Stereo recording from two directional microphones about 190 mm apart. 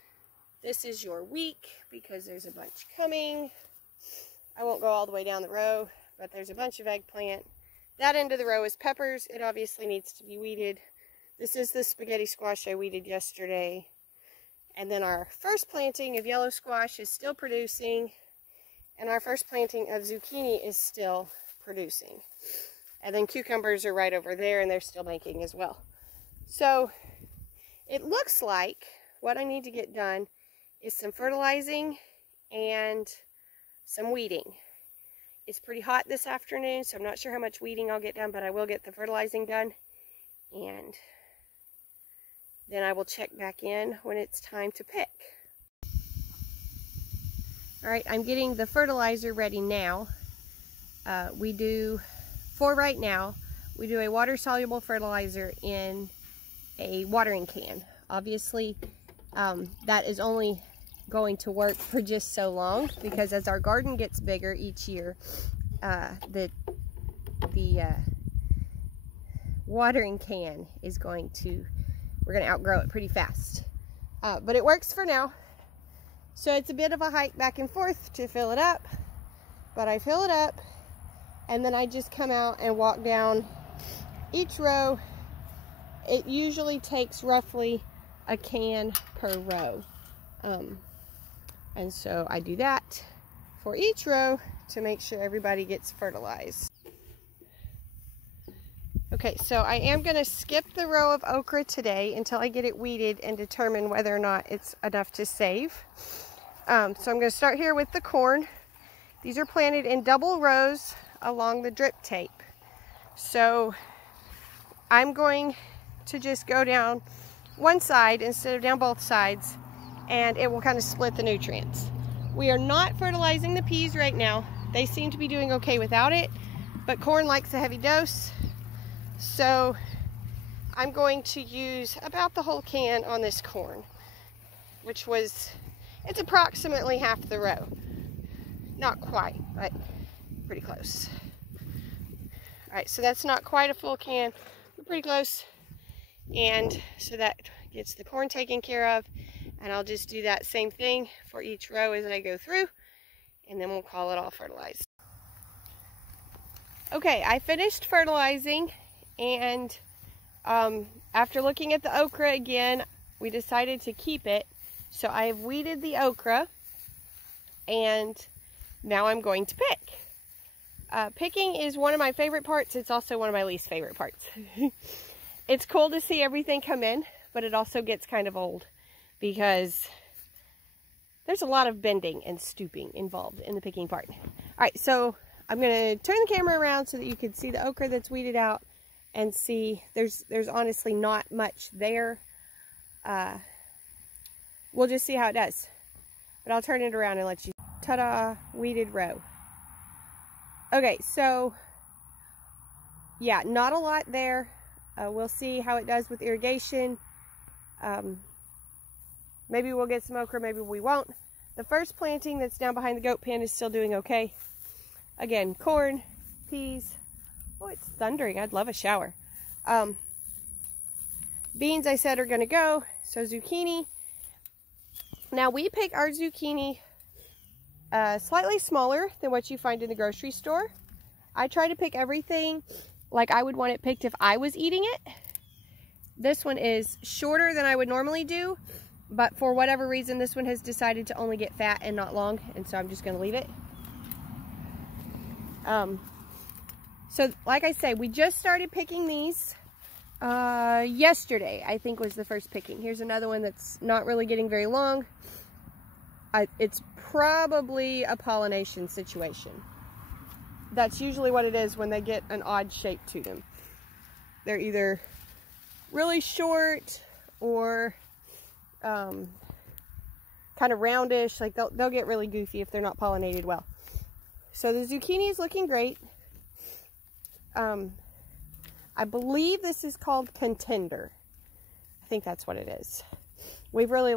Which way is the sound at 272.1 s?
35° right (ahead or behind).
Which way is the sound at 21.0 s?
30° right (ahead or behind).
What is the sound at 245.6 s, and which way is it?
Speech, 10° right (ahead or behind).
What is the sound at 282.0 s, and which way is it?
Speech, 25° right (ahead or behind).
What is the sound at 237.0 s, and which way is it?
Speech, centre (ahead or behind).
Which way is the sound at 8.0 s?
Centre (ahead or behind).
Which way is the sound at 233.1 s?
5° right (ahead or behind).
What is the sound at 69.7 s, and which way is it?
Speech, 15° right (ahead or behind).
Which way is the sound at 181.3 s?
10° right (ahead or behind).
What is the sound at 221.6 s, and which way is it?
Speech, centre (ahead or behind).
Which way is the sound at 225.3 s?
5° right (ahead or behind).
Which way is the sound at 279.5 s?
10° right (ahead or behind).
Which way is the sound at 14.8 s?
25° right (ahead or behind).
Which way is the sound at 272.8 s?
20° right (ahead or behind).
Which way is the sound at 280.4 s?
25° right (ahead or behind).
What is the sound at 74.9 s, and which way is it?
Speech, 10° right (ahead or behind).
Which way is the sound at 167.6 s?
Centre (ahead or behind).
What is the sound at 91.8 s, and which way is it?
Speech, 25° right (ahead or behind).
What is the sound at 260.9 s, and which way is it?
Speech, 15° right (ahead or behind).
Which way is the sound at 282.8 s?
15° right (ahead or behind).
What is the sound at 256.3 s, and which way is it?
Speech, 15° right (ahead or behind).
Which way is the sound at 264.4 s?
10° right (ahead or behind).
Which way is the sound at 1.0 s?
25° right (ahead or behind).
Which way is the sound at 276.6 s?
15° right (ahead or behind).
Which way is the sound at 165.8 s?
Centre (ahead or behind).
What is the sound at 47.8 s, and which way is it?
Speech, 5° right (ahead or behind).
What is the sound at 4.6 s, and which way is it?
Speech, 25° right (ahead or behind).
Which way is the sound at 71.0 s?
15° right (ahead or behind).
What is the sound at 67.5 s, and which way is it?
Speech, 15° right (ahead or behind).